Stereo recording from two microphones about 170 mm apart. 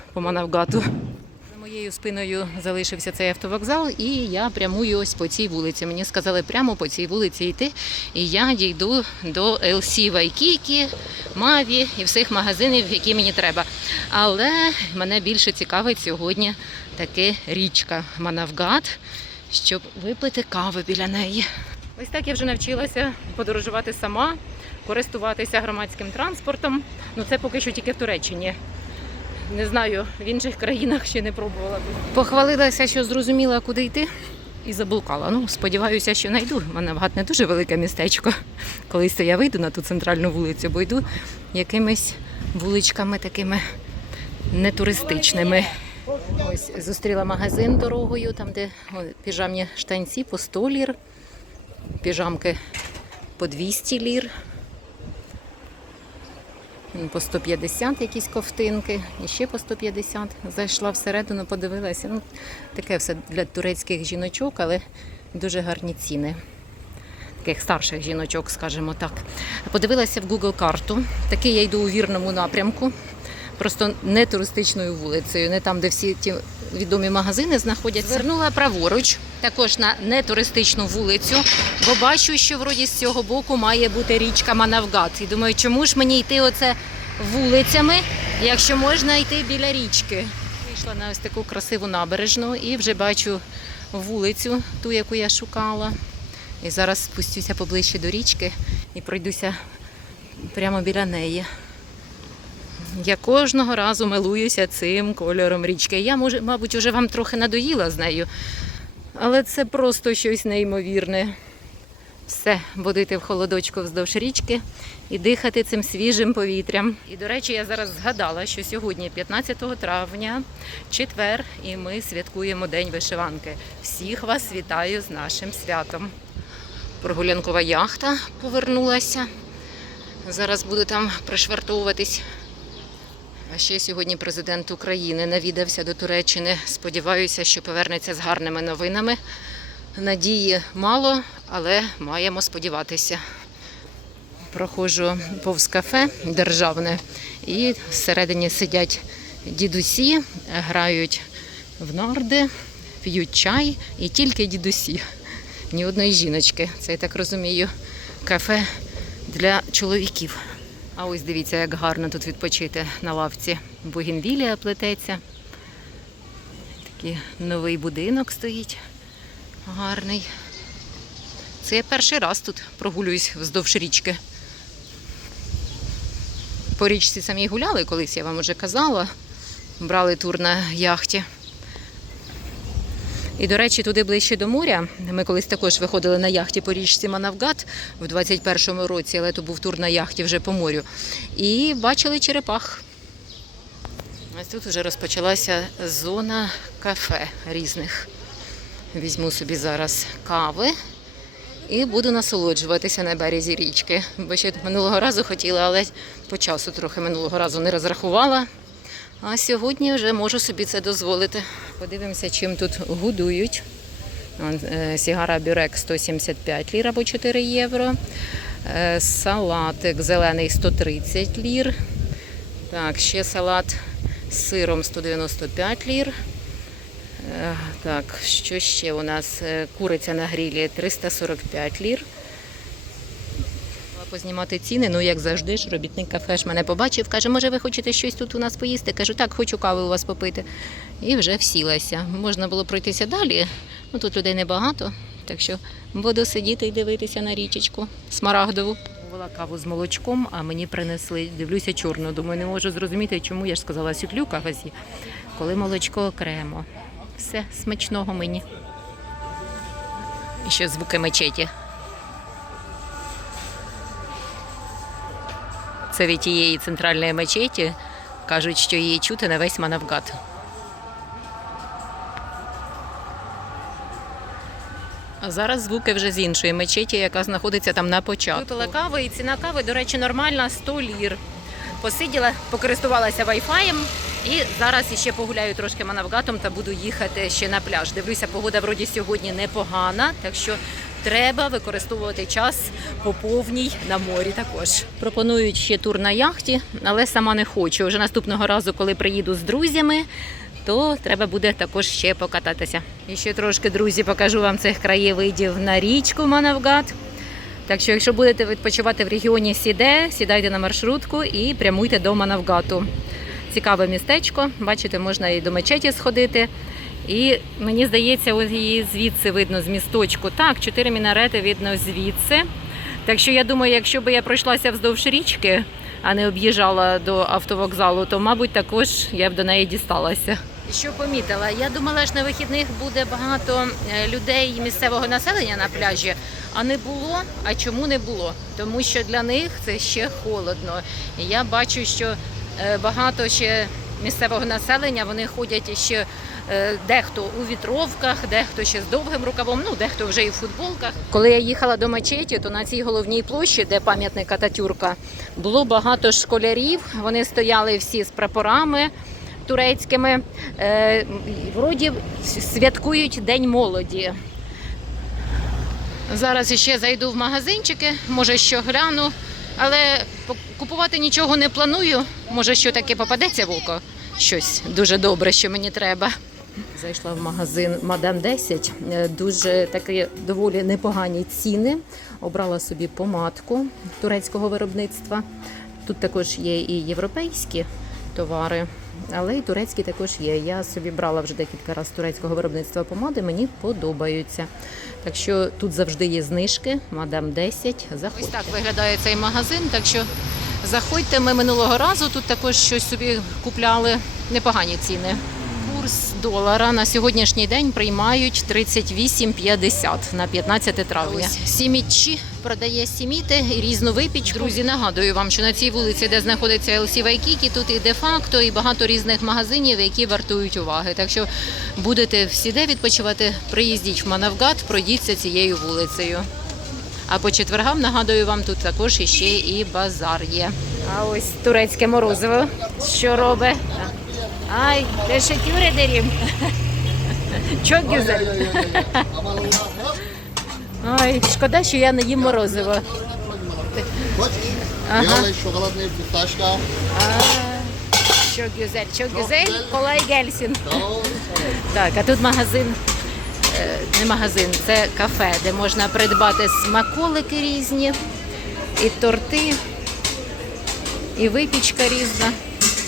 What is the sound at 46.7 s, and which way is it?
Speech, 20° right (ahead or behind).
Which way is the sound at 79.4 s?
20° right (ahead or behind).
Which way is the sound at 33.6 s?
10° right (ahead or behind).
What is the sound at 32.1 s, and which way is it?
Speech, 25° right (ahead or behind).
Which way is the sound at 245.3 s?
30° right (ahead or behind).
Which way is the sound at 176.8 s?
15° right (ahead or behind).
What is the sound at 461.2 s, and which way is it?
Speech, 5° left (ahead or behind).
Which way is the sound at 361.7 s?
5° left (ahead or behind).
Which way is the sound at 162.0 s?
10° right (ahead or behind).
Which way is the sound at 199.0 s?
15° right (ahead or behind).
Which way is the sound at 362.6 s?
10° right (ahead or behind).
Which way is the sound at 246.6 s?
35° right (ahead or behind).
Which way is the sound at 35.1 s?
15° right (ahead or behind).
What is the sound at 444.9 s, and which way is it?
Speech, 10° right (ahead or behind).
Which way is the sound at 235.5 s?
30° right (ahead or behind).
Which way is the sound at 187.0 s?
15° right (ahead or behind).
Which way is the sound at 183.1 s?
15° right (ahead or behind).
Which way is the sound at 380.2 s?
20° left (ahead or behind).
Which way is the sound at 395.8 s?
10° left (ahead or behind).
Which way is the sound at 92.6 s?
10° right (ahead or behind).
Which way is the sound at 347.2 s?
5° right (ahead or behind).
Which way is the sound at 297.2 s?
5° right (ahead or behind).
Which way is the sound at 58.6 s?
5° right (ahead or behind).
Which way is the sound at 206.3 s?
15° right (ahead or behind).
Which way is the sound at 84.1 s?
15° left (ahead or behind).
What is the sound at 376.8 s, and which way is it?
Speech, 10° left (ahead or behind).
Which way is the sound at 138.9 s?
5° right (ahead or behind).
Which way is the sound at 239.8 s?
5° left (ahead or behind).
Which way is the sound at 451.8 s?
Centre (ahead or behind).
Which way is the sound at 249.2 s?
Centre (ahead or behind).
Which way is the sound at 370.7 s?
10° right (ahead or behind).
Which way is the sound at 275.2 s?
Centre (ahead or behind).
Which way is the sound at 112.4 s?
Centre (ahead or behind).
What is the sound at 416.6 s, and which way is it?
Speech, 5° right (ahead or behind).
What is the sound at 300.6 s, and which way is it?
Speech, 15° right (ahead or behind).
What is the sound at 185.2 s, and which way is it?
Speech, 25° right (ahead or behind).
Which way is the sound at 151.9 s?
25° left (ahead or behind).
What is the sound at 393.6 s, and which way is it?
Speech, 10° left (ahead or behind).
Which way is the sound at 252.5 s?
10° right (ahead or behind).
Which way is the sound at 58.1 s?
25° right (ahead or behind).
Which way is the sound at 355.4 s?
40° right (ahead or behind).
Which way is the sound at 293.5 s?
Centre (ahead or behind).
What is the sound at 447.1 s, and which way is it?
Dishes, 10° left (ahead or behind).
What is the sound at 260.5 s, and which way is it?
Speech, centre (ahead or behind).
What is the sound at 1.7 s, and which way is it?
Speech, centre (ahead or behind).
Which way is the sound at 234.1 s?
5° right (ahead or behind).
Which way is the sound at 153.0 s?
10° right (ahead or behind).